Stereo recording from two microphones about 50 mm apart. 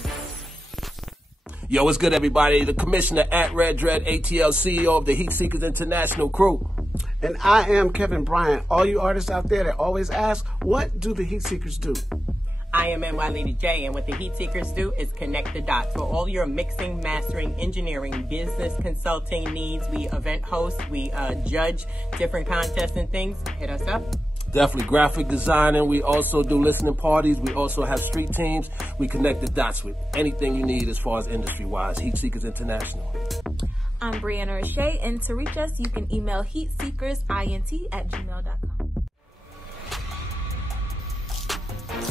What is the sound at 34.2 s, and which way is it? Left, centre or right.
A woman's voice, right.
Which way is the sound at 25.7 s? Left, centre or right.
Right.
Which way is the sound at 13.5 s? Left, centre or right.
Right.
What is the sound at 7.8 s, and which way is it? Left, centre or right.
Speech, centre.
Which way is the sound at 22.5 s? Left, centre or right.
Centre.